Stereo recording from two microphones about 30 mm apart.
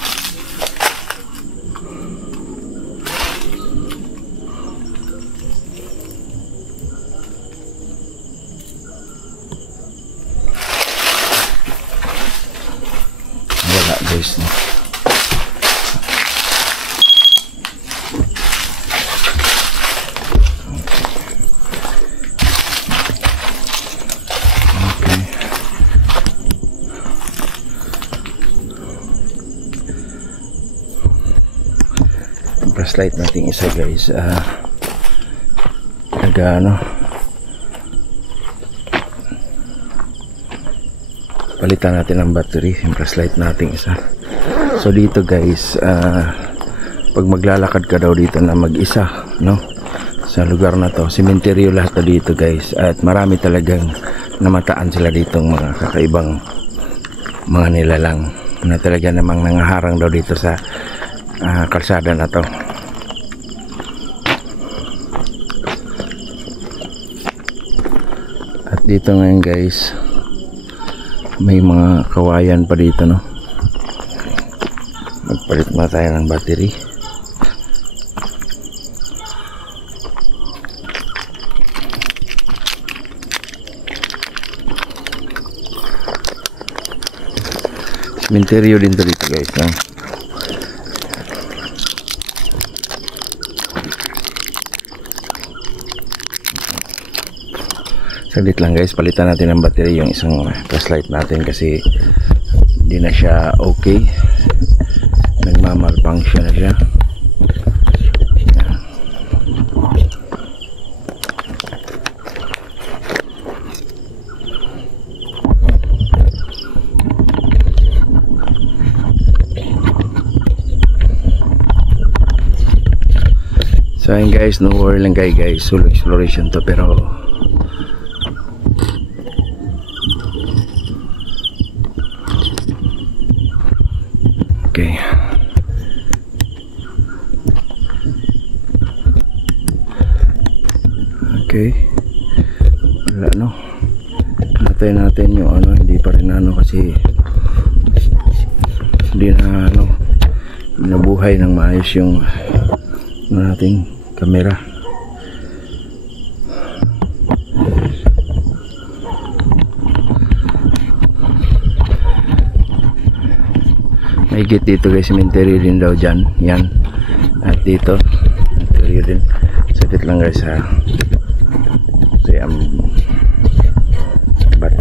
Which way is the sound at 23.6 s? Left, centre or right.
Centre.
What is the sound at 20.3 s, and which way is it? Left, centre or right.
Walk, centre.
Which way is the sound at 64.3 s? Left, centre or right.
Centre.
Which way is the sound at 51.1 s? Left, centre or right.
Centre.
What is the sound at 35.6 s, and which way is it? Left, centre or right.
Walk, centre.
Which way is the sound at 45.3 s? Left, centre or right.
Right.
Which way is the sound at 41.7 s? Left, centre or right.
Centre.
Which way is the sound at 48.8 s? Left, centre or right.
Right.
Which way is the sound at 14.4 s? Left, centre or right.
Centre.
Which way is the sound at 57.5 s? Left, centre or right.
Centre.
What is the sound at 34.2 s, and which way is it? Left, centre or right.
Speech, centre.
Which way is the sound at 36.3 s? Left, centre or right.
Right.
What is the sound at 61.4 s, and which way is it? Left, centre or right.
Speech, centre.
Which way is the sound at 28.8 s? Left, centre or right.
Right.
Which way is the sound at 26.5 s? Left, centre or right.
Centre.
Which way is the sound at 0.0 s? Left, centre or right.
Centre.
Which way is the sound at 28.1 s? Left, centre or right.
Centre.